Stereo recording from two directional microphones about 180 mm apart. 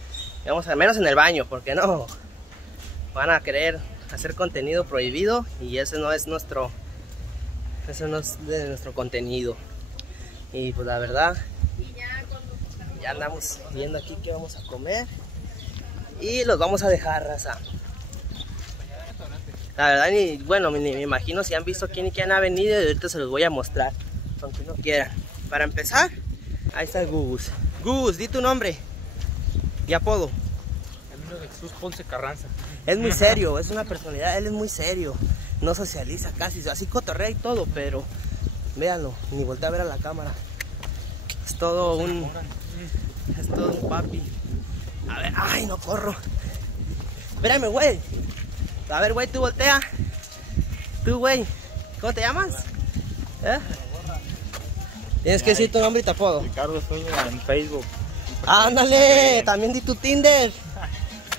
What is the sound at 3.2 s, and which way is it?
Speech, 10° right (ahead or behind).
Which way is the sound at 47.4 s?
20° right (ahead or behind).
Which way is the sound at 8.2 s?
15° right (ahead or behind).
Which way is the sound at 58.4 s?
20° right (ahead or behind).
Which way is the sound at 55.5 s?
30° right (ahead or behind).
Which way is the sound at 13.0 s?
5° left (ahead or behind).